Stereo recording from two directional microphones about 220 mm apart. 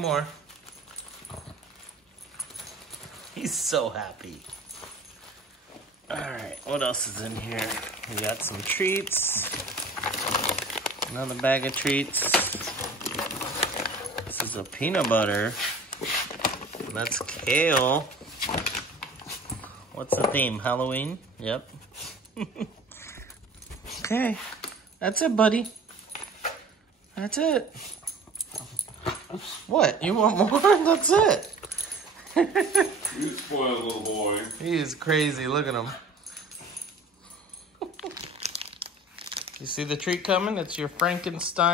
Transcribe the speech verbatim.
More. He's so happy. Alright, what else is in here? We got some treats. Another bag of treats. This is a peanut butter. That's kale. What's the theme? Halloween? Yep. Okay. That's it, buddy. That's it. What? You want more? That's it. You spoiled little boy. He is crazy. Look at him. You see the treat coming? It's your Frankenstein.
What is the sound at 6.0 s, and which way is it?
Speech, 5° left (ahead or behind).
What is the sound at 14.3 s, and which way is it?
Speech, 5° left (ahead or behind).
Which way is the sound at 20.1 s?
10° left (ahead or behind).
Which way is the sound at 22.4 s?
5° left (ahead or behind).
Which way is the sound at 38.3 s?
25° right (ahead or behind).